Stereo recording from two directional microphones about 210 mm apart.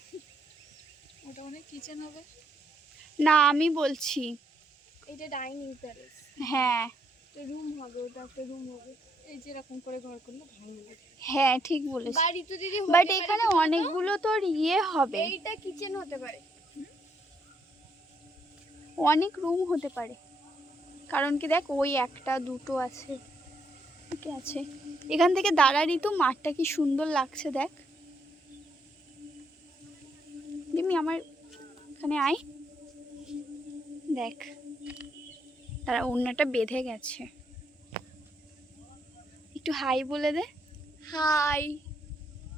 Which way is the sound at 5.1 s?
40° left (ahead or behind).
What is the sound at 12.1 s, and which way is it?
A woman's voice, 35° left (ahead or behind).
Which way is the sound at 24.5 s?
10° left (ahead or behind).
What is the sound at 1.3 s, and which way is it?
Speech, 35° left (ahead or behind).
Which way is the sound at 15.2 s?
15° left (ahead or behind).